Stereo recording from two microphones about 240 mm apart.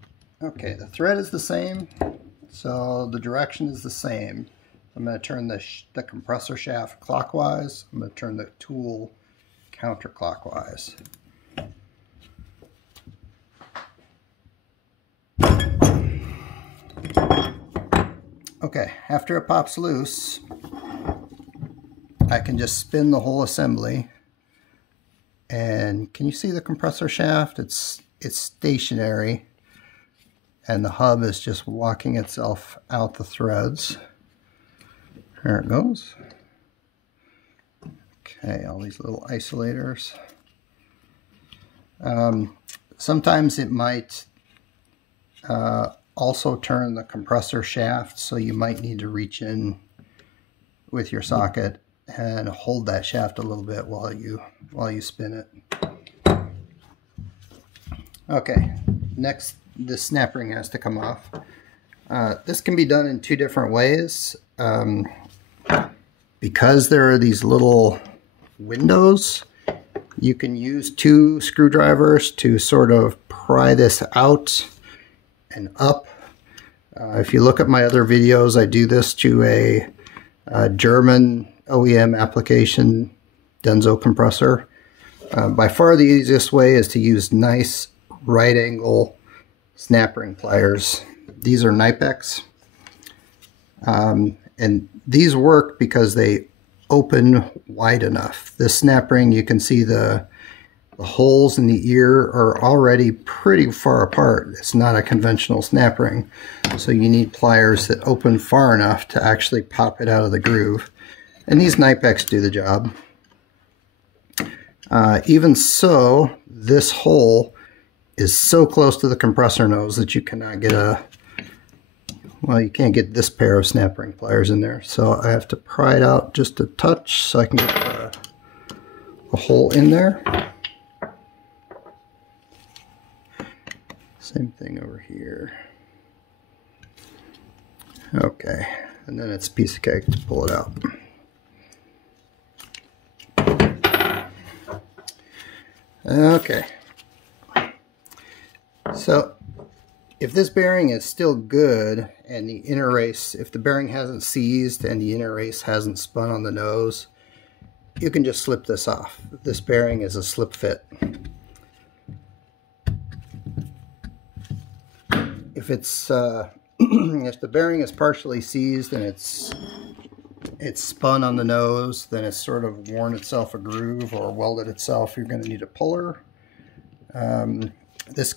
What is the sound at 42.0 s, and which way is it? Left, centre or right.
Speech, left.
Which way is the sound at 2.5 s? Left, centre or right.
Left.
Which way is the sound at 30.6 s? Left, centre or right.
Left.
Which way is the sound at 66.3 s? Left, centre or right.
Left.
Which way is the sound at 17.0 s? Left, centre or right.
Centre.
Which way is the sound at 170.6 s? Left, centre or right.
Left.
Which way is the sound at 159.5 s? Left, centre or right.
Left.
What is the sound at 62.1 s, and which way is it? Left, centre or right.
Speech, left.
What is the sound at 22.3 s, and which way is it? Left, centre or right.
Speech, left.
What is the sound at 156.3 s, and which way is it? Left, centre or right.
Speech, left.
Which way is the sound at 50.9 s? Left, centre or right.
Left.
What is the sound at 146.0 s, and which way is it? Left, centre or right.
Speech, left.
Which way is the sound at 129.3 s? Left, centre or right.
Left.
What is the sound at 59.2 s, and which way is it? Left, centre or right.
Speech, left.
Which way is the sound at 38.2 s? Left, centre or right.
Left.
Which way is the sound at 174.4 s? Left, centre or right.
Left.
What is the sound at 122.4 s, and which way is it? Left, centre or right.
Speech, left.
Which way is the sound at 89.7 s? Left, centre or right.
Left.